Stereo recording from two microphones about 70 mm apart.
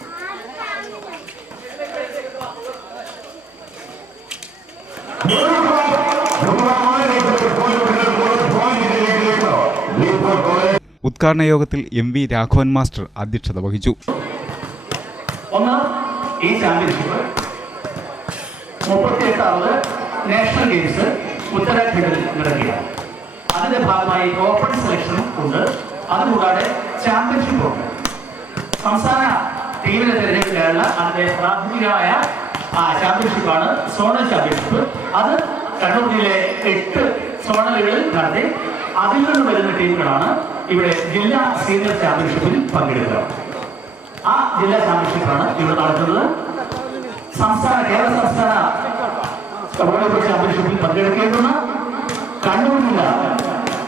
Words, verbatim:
ഉദ്ഘാടന യോഗത്തിൽ M V Raghavan master അധ്യക്ഷത വഹിച്ചു. ഈ ചാമ്പ്യൻഷിപ്പ് മുപ്പത്തിയെട്ടാമത് നാഷണൽ ഗെയിംസ് ഉത്തരാഖണ്ഡിൽ നടക്കുകയാണ്. അതിന്റെ ഭാഗമായി ഓപ്പൺ സെലക്ഷനും ഉണ്ട്. അതുകൂടാതെ ചാമ്പ്യൻഷിപ്പും ഉണ്ട്. സംസ്ഥാന ടീമിനെ തിരഞ്ഞെടുക്കാനുള്ള അതിന്റെ പ്രാഥമികമായ ചാമ്പ്യൻഷിപ്പാണ് സോണൽ ചാമ്പ്യൻഷിപ്പ്. അത് കണ്ണൂർ ജില്ലയിലെ എട്ട് സോണലുകളിൽ നടത്തി അതിൽ നിന്ന് വരുന്ന ടീമുകളാണ് ഇവിടെ ജില്ലാ സീനിയർ ചാമ്പ്യൻഷിപ്പിൽ പങ്കെടുക്കുക. ആ ജില്ലാ ചാമ്പ്യൻഷിപ്പാണ് ഇവിടെ നടക്കുന്നത്. സംസ്ഥാന കേരള സംസ്ഥാന വോളിബോൾ ചാമ്പ്യൻഷിപ്പിൽ പങ്കെടുക്കേണ്ടുന്ന കണ്ണൂർ ജില്ല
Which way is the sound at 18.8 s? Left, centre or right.
Right.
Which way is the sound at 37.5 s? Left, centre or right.
Right.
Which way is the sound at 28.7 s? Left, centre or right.
Centre.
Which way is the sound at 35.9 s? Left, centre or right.
Right.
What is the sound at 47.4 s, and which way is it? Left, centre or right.
Speech, centre.